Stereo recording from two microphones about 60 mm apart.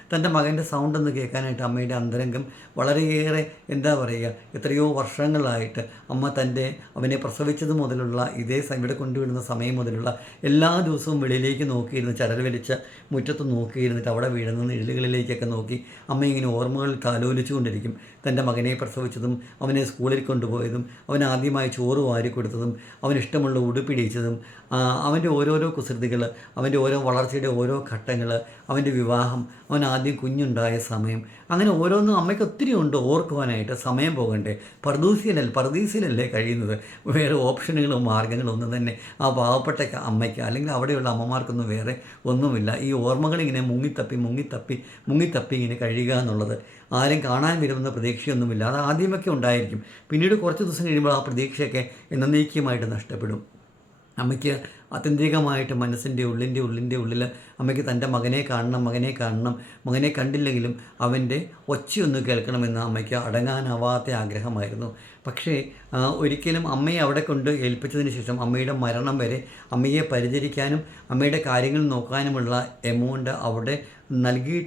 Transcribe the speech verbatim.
തൻ്റെ മകൻ്റെ സൗണ്ടൊന്ന് കേൾക്കാനായിട്ട് അമ്മയുടെ അന്തരംഗം വളരെയേറെ എന്താ പറയുക, എത്രയോ വർഷങ്ങളായിട്ട് അമ്മ തൻ്റെ അവനെ പ്രസവിച്ചത് മുതലുള്ള ഇതേ ഇവിടെ കൊണ്ടുവിടുന്ന സമയം മുതലുള്ള എല്ലാ ദിവസവും വെളിയിലേക്ക് നോക്കിയിരുന്ന് ചരൽ വലിച്ച മുറ്റത്ത് നോക്കിയിരുന്നിട്ട് അവിടെ വീഴുന്ന നിഴലുകളിലേക്കൊക്കെ നോക്കി അമ്മ ഇങ്ങനെ ഓർമ്മകൾ താലോലിച്ചു കൊണ്ടിരിക്കും. തൻ്റെ മകനെ പ്രസവിച്ചതും അവനെ സ്കൂളിൽ കൊണ്ടുപോയതും അവൻ ആദ്യമായി ചോറ് വാരിക്കൊടുത്തതും അവനിഷ്ടമുള്ള ഉടുപ്പിടിച്ചതും അവൻ്റെ ഓരോരോ കുസൃതികൾ, അവൻ്റെ ഓരോ വളർച്ചയുടെ ഓരോ ഘട്ടങ്ങൾ, അവൻ്റെ വിവാഹം, അവൻ ആദ്യം കുഞ്ഞുണ്ടായ സമയം, അങ്ങനെ ഓരോന്നും അമ്മയ്ക്ക് ഒത്തിരി ഉണ്ട് ഓർക്കുവാനായിട്ട്. സമയം പോകണ്ടേ, പർദൂസിയനല്ല പർദീസിലല്ലേ കഴിയുന്നത്, വേറെ ഓപ്ഷനുകളോ മാർഗ്ഗങ്ങളോ ഒന്നും തന്നെ ആ പാവപ്പെട്ട അമ്മയ്ക്ക് അല്ലെങ്കിൽ അവിടെയുള്ള അമ്മമാർക്കൊന്നും വേറെ ഒന്നുമില്ല. ഈ ഓർമ്മകളിങ്ങനെ മുങ്ങിത്തപ്പി മുങ്ങിത്തപ്പി മുങ്ങിത്തപ്പി ഇങ്ങനെ കഴിയുക എന്നുള്ളത്. ആരും കാണാൻ വരുമെന്ന പ്രതീക്ഷയൊന്നുമില്ല. അത് ആദ്യമൊക്കെ ഉണ്ടായിരിക്കും, പിന്നീട് കുറച്ച് ദിവസം കഴിയുമ്പോൾ ആ പ്രതീക്ഷയൊക്കെ എന്നേക്കുമായിട്ട് നഷ്ടപ്പെടും. അമ്മയ്ക്ക് ആത്യന്തികമായിട്ട് മനസ്സിൻ്റെ ഉള്ളിൻ്റെ ഉള്ളിൻ്റെ ഉള്ളിൽ അമ്മയ്ക്ക് തൻ്റെ മകനെ കാണണം മകനെ കാണണം മകനെ കണ്ടില്ലെങ്കിലും അവൻ്റെ ഒച്ചയൊന്ന് കേൾക്കണമെന്ന് അമ്മയ്ക്ക് അടങ്ങാനാവാത്ത ആഗ്രഹമായിരുന്നു. പക്ഷേ ഒരിക്കലും അമ്മയെ അവിടെ കൊണ്ട് ഏൽപ്പിച്ചതിന് ശേഷം അമ്മയുടെ മരണം വരെ അമ്മയെ പരിചരിക്കാനും അമ്മയുടെ കാര്യങ്ങൾ നോക്കാനുമുള്ള എമൗണ്ട് അവിടെ നൽകി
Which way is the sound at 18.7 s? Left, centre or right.
Left.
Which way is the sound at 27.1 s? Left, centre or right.
Left.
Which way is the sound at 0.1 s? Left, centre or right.
Left.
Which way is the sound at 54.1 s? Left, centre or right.
Left.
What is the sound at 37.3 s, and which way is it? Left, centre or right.
Speech, left.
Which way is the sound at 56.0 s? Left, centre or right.
Left.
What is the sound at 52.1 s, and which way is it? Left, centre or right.
Speech, left.